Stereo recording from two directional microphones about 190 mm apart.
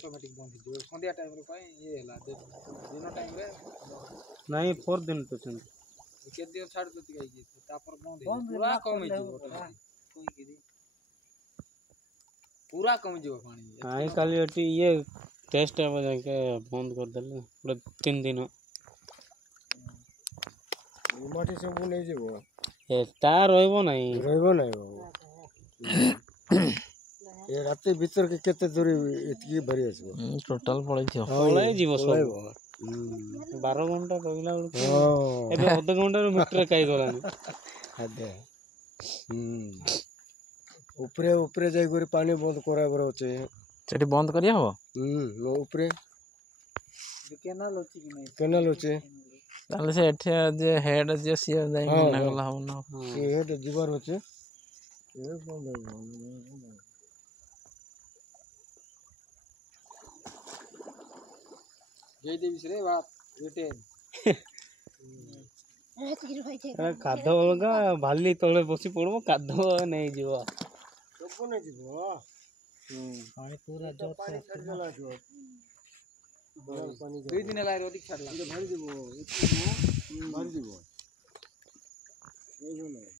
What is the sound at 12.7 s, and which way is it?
Speech, 75° left (ahead or behind).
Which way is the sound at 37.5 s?
80° left.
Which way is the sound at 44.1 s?
25° left (ahead or behind).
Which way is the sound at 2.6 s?
25° right (ahead or behind).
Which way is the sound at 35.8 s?
35° right (ahead or behind).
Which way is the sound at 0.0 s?
85° left.